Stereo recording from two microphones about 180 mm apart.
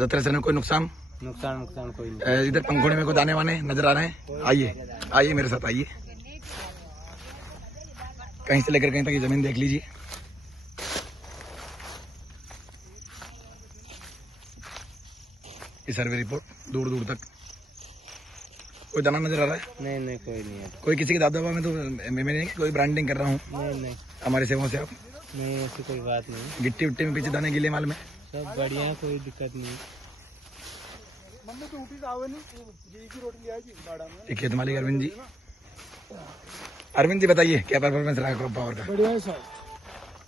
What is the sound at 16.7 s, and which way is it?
Speech, 5° right (ahead or behind).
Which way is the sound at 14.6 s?
Centre (ahead or behind).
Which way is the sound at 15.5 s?
Centre (ahead or behind).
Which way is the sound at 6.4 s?
Centre (ahead or behind).